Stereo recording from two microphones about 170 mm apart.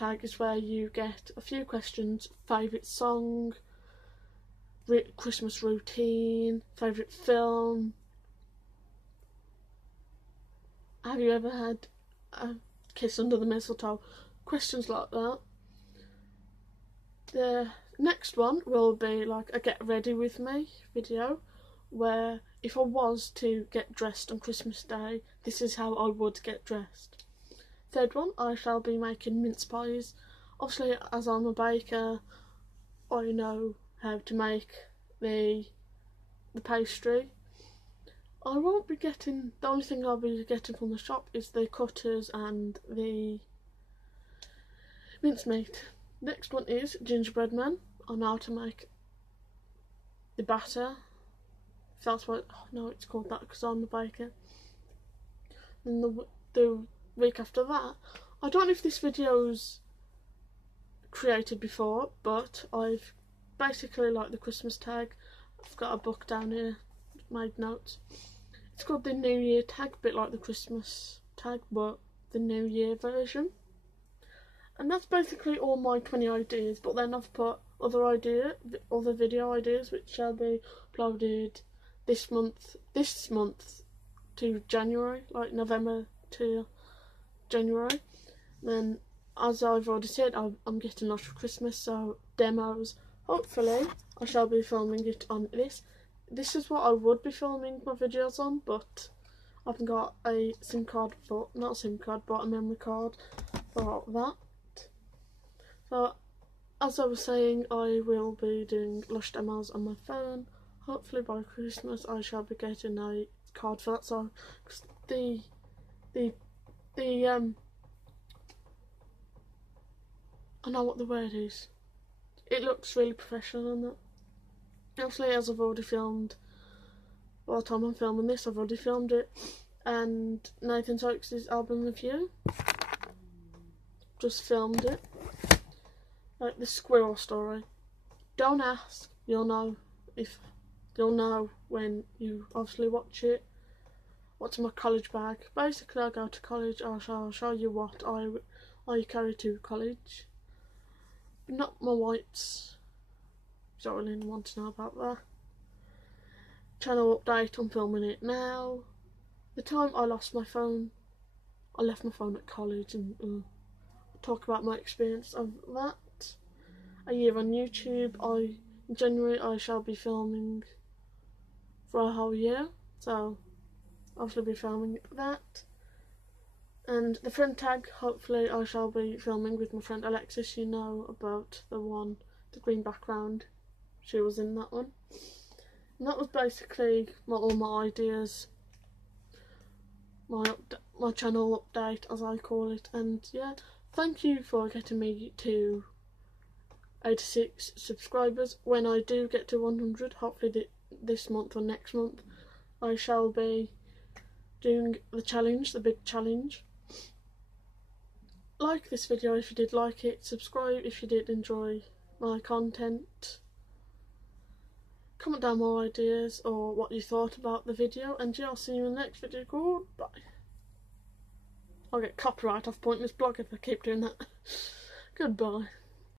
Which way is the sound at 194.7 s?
Centre (ahead or behind).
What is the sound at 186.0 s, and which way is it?
Speech, 10° left (ahead or behind).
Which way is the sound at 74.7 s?
10° left (ahead or behind).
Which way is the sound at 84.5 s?
Centre (ahead or behind).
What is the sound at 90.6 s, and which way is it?
Speech, centre (ahead or behind).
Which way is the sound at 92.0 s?
15° right (ahead or behind).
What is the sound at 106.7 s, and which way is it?
A woman's voice, 5° right (ahead or behind).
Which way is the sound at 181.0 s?
10° right (ahead or behind).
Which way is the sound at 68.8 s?
5° left (ahead or behind).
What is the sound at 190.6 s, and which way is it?
Speech, centre (ahead or behind).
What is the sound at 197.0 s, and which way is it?
Speech, centre (ahead or behind).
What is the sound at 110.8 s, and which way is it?
Speech, centre (ahead or behind).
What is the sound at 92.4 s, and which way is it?
Speech, 5° right (ahead or behind).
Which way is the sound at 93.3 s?
15° left (ahead or behind).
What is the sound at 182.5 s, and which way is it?
Speech, 10° right (ahead or behind).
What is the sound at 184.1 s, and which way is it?
Speech, 5° left (ahead or behind).